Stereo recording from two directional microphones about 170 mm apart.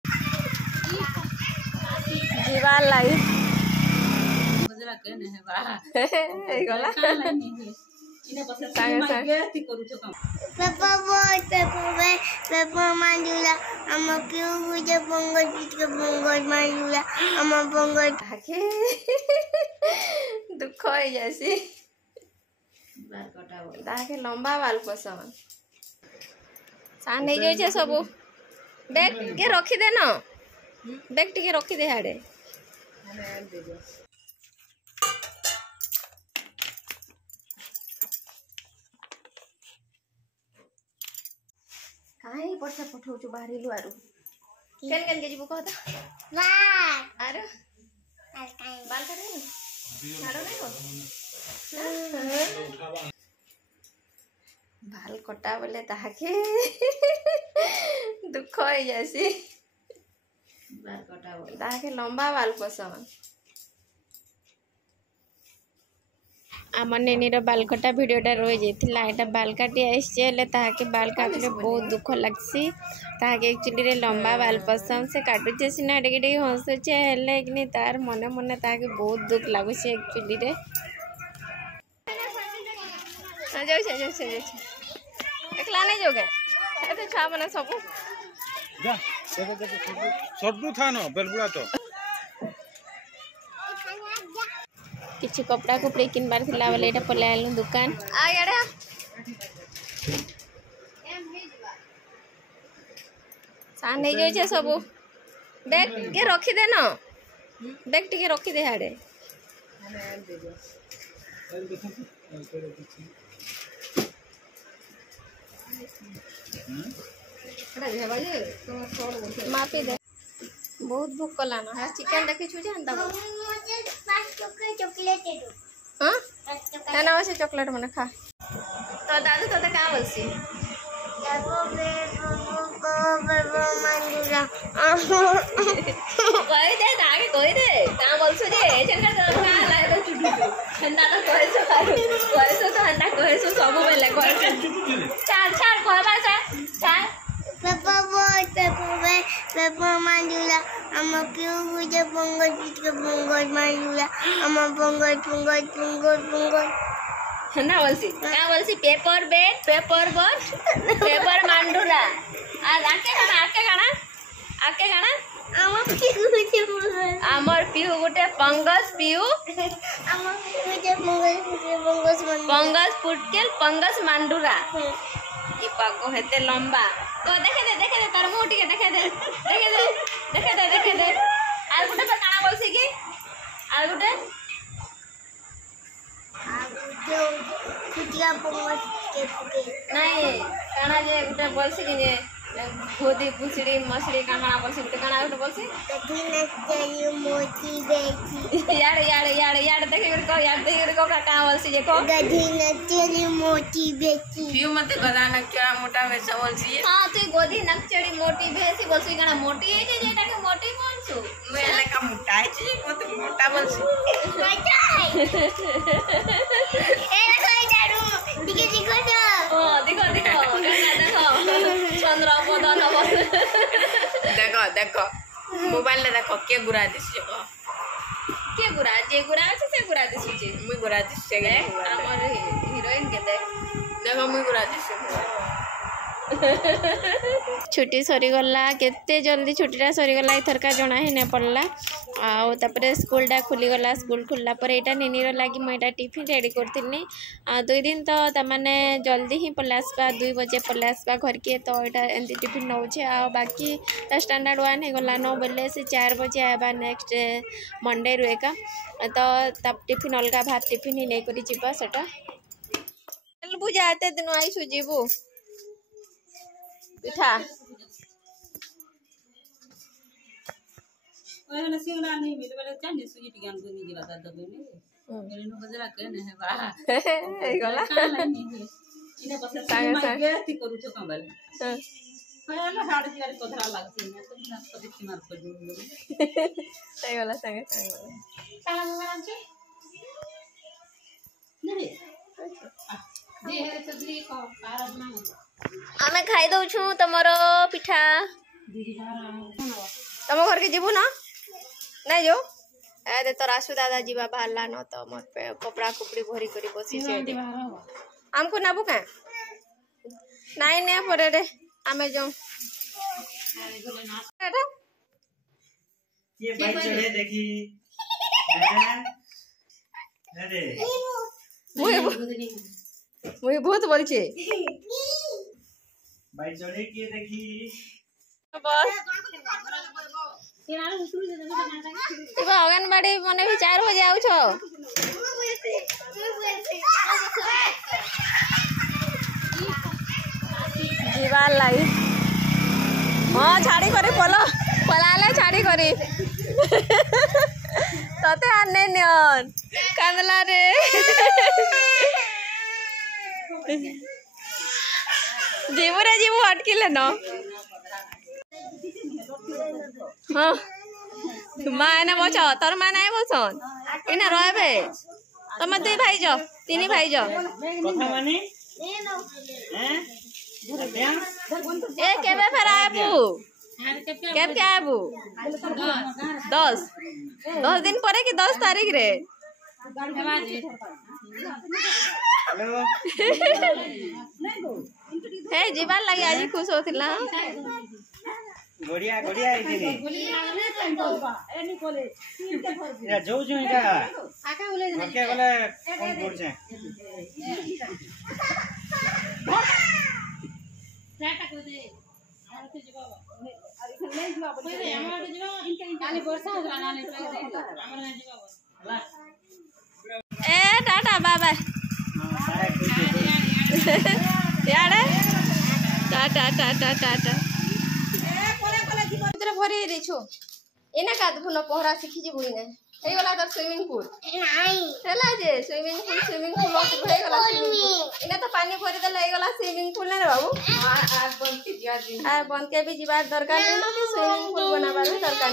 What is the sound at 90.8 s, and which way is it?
Speech, 20° right (ahead or behind).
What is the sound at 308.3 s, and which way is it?
A woman's voice, 10° left (ahead or behind).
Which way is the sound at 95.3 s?
30° right (ahead or behind).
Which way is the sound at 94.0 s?
10° right (ahead or behind).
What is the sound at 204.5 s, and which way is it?
Speech, 25° left (ahead or behind).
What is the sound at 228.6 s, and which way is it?
A woman's voice, 35° right (ahead or behind).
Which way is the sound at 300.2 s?
10° left (ahead or behind).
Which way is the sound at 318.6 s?
55° left (ahead or behind).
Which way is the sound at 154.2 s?
35° left (ahead or behind).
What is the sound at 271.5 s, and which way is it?
Speech, 20° right (ahead or behind).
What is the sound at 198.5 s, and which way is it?
A woman's voice, 20° right (ahead or behind).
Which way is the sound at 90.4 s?
5° right (ahead or behind).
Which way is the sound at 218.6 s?
30° left (ahead or behind).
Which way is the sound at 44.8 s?
15° left (ahead or behind).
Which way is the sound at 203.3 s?
10° right (ahead or behind).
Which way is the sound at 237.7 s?
50° right (ahead or behind).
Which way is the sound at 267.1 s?
15° left (ahead or behind).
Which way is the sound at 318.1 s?
40° left (ahead or behind).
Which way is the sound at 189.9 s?
15° right (ahead or behind).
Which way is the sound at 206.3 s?
20° left (ahead or behind).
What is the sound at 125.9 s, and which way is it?
A woman's voice, 20° right (ahead or behind).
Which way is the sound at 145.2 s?
5° right (ahead or behind).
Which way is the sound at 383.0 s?
10° right (ahead or behind).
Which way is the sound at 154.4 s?
15° left (ahead or behind).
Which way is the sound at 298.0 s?
Centre (ahead or behind).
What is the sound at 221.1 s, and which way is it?
Music, 35° right (ahead or behind).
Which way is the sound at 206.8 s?
25° right (ahead or behind).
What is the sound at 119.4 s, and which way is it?
A woman's voice, 25° right (ahead or behind).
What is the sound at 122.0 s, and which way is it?
A woman's voice, 30° right (ahead or behind).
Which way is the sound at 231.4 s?
35° right (ahead or behind).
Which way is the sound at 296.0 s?
Centre (ahead or behind).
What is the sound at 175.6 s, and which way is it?
A man's voice, 10° right (ahead or behind).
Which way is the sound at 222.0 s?
35° right (ahead or behind).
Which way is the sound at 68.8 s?
40° right (ahead or behind).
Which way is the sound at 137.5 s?
25° right (ahead or behind).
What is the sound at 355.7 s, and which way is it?
A woman's voice, 5° left (ahead or behind).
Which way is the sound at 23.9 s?
15° right (ahead or behind).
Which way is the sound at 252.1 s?
35° right (ahead or behind).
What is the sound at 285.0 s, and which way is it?
A woman's voice, 5° left (ahead or behind).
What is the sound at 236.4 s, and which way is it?
Speech, 20° right (ahead or behind).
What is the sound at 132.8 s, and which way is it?
Speech, 15° left (ahead or behind).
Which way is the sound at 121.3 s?
5° right (ahead or behind).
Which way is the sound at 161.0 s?
10° right (ahead or behind).